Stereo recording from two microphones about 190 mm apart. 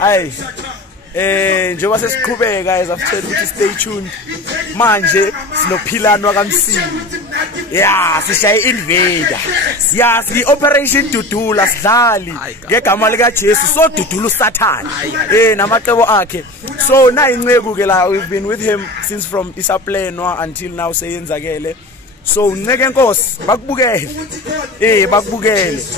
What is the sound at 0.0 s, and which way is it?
Music, 15° left (ahead or behind).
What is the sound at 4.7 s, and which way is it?
Music, 10° left (ahead or behind).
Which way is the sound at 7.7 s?
15° left (ahead or behind).